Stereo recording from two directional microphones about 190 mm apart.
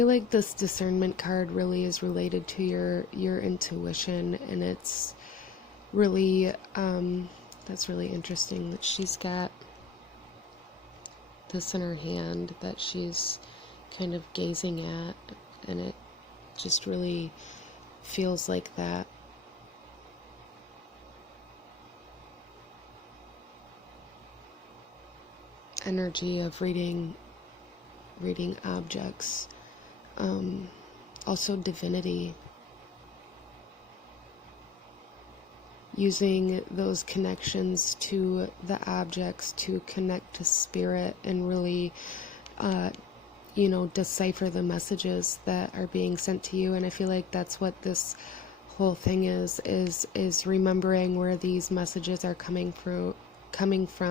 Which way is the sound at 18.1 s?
40° left (ahead or behind).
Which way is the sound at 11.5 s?
30° left (ahead or behind).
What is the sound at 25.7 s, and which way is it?
Speech, 15° left (ahead or behind).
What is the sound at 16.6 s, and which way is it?
Speech, 35° left (ahead or behind).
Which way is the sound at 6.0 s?
45° left (ahead or behind).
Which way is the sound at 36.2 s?
40° left (ahead or behind).